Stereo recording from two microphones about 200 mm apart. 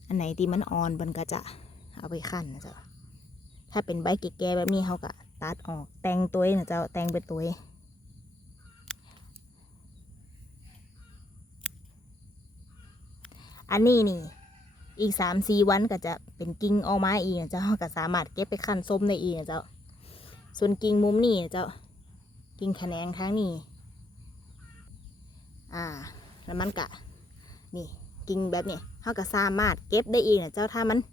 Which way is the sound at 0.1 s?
35° left (ahead or behind).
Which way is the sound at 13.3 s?
20° left (ahead or behind).